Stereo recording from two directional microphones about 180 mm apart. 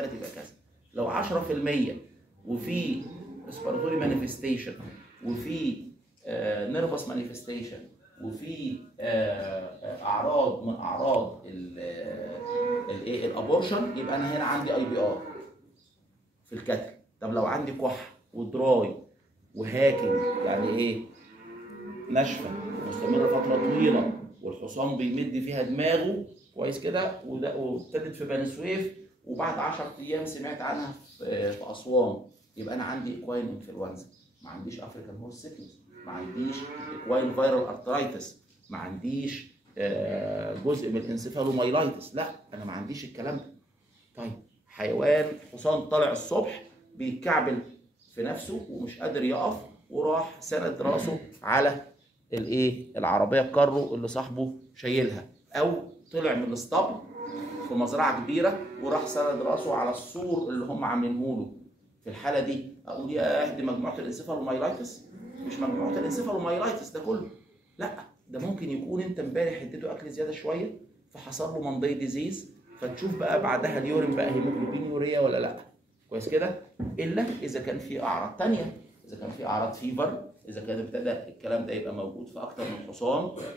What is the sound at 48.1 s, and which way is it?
Speech, 10° left (ahead or behind).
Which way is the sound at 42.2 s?
25° right (ahead or behind).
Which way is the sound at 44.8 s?
Centre (ahead or behind).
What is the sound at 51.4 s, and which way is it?
Speech, 15° left (ahead or behind).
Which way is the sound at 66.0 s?
Centre (ahead or behind).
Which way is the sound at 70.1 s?
5° right (ahead or behind).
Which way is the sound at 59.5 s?
10° left (ahead or behind).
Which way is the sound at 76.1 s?
15° right (ahead or behind).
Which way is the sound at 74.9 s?
30° right (ahead or behind).